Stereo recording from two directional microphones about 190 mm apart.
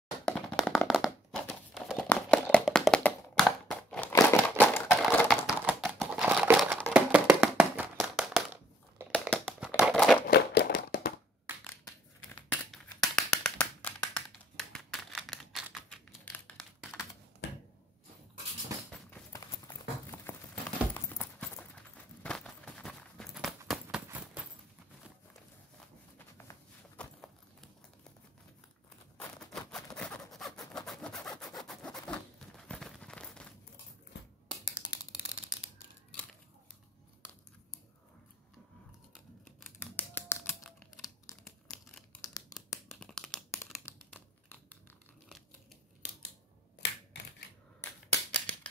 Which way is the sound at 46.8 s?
65° left (ahead or behind).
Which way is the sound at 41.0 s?
15° left (ahead or behind).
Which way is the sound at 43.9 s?
10° left (ahead or behind).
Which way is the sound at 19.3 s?
20° left (ahead or behind).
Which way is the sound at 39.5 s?
10° left (ahead or behind).